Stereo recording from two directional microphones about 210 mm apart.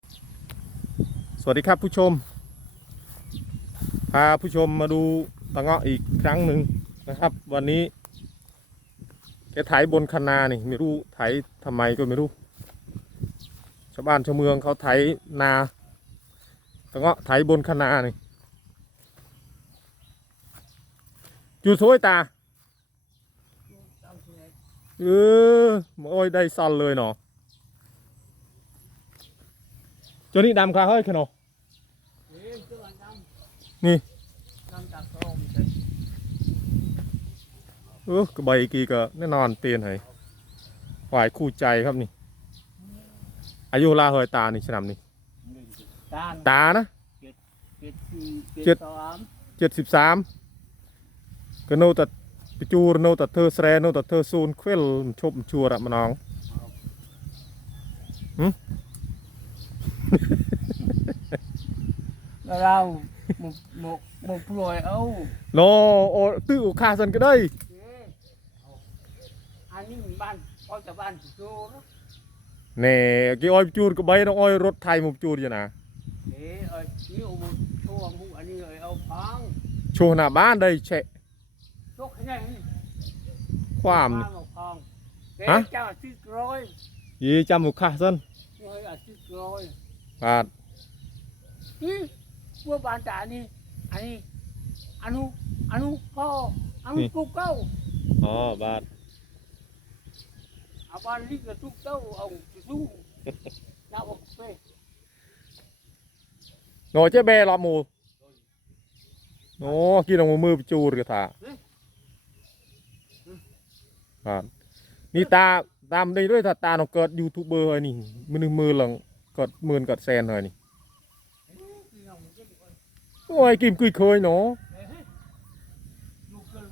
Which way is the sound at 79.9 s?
20° left (ahead or behind).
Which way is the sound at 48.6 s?
15° left (ahead or behind).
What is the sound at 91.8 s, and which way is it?
Speech, 5° left (ahead or behind).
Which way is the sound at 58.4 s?
20° left (ahead or behind).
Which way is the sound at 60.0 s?
20° left (ahead or behind).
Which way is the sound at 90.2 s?
20° left (ahead or behind).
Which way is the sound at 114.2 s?
20° left (ahead or behind).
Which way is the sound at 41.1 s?
25° left (ahead or behind).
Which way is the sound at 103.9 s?
20° right (ahead or behind).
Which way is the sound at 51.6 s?
15° left (ahead or behind).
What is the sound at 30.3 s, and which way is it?
A man's voice, 30° left (ahead or behind).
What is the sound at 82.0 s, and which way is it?
Snake, centre (ahead or behind).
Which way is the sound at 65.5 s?
25° left (ahead or behind).